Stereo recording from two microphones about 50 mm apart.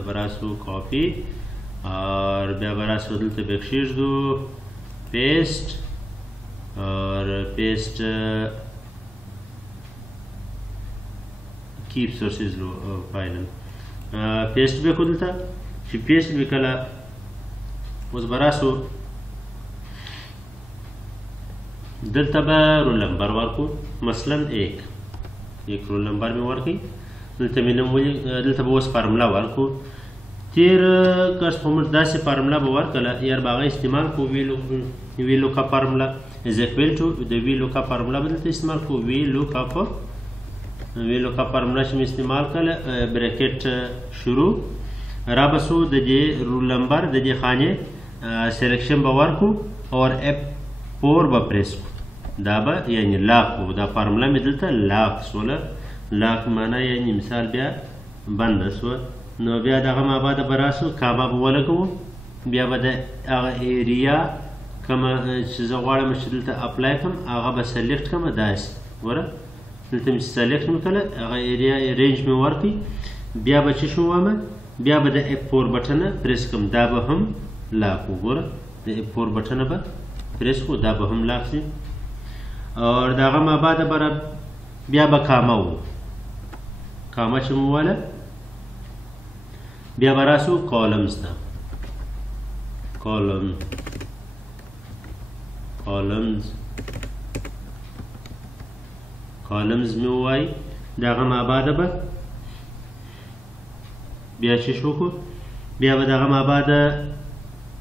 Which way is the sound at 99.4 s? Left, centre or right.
Centre.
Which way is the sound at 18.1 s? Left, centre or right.
Centre.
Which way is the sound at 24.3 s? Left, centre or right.
Centre.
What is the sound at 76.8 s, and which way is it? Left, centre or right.
A man's voice, centre.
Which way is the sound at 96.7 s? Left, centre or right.
Left.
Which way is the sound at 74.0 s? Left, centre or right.
Centre.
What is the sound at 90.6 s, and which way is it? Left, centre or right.
A man's voice, centre.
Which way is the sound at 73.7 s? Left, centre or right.
Right.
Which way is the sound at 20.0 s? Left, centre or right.
Centre.